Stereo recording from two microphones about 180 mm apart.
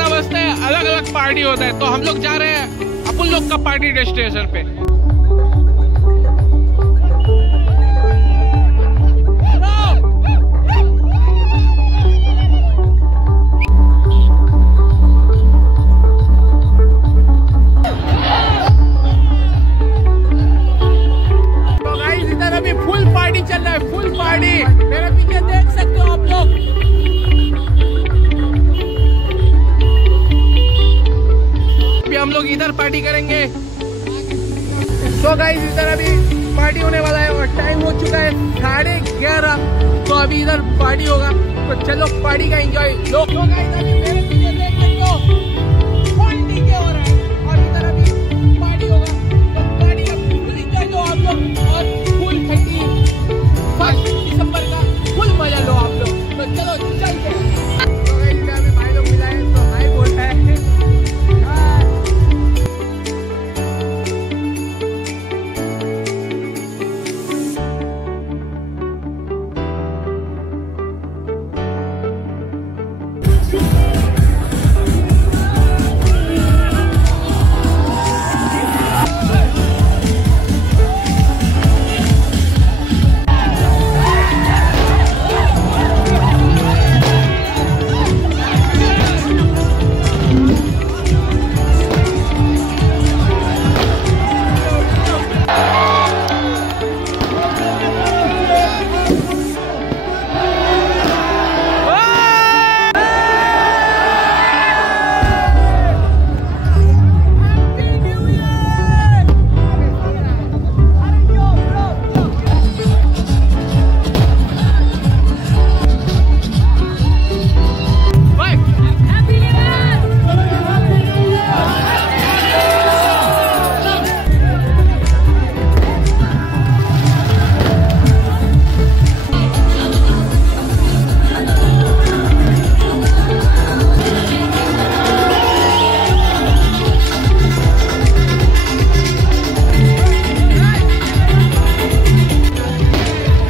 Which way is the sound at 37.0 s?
5° right (ahead or behind).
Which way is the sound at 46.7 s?
25° left (ahead or behind).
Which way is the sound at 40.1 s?
25° left (ahead or behind).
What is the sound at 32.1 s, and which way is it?
Music, 20° right (ahead or behind).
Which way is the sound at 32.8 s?
30° right (ahead or behind).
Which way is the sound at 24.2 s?
20° left (ahead or behind).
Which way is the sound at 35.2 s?
15° left (ahead or behind).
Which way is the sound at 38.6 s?
15° left (ahead or behind).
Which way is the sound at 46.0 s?
5° left (ahead or behind).